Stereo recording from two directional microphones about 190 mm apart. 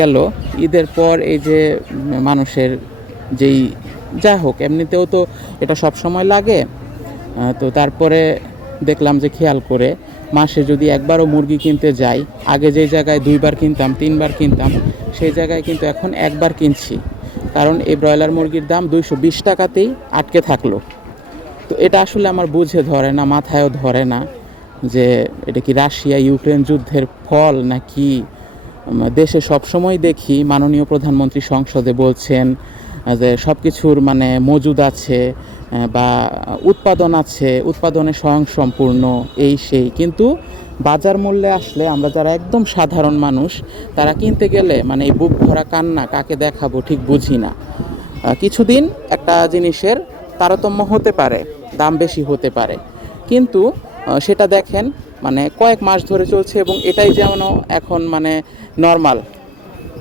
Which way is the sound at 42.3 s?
20° right (ahead or behind).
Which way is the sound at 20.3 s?
25° right (ahead or behind).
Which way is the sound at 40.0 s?
30° right (ahead or behind).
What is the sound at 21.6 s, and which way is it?
Speech, 25° right (ahead or behind).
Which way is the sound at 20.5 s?
40° right (ahead or behind).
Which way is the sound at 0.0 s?
25° right (ahead or behind).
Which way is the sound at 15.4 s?
25° right (ahead or behind).